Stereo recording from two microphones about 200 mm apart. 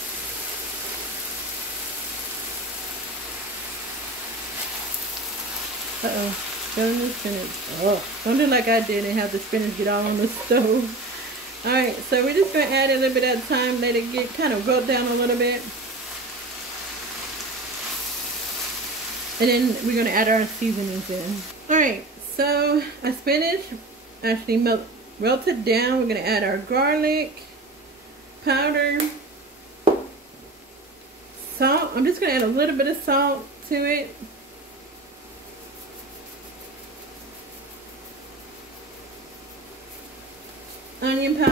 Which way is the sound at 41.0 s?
60° right (ahead or behind).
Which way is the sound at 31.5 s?
50° right (ahead or behind).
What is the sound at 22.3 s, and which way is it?
Speech, 50° right (ahead or behind).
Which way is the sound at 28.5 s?
50° right (ahead or behind).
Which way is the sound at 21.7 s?
40° right (ahead or behind).